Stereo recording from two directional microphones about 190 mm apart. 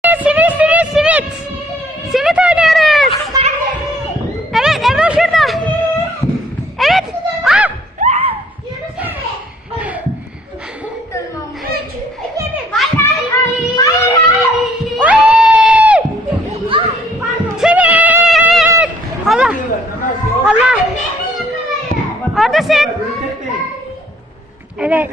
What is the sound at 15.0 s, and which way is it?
Crowd, 5° right (ahead or behind).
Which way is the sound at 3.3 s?
20° right (ahead or behind).